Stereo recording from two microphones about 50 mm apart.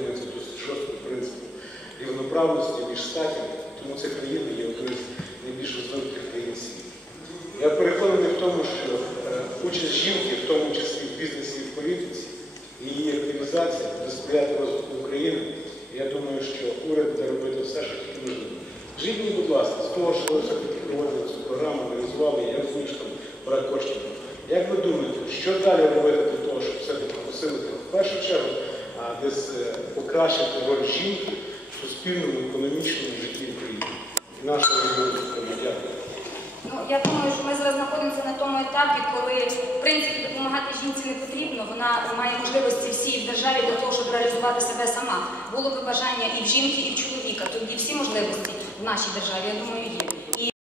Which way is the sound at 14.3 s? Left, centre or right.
Centre.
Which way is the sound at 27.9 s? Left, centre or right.
Left.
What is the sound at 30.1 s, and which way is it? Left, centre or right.
A man's voice, left.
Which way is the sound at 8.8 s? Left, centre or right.
Centre.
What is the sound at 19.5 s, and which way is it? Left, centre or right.
A man's voice, left.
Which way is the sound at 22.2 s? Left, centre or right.
Centre.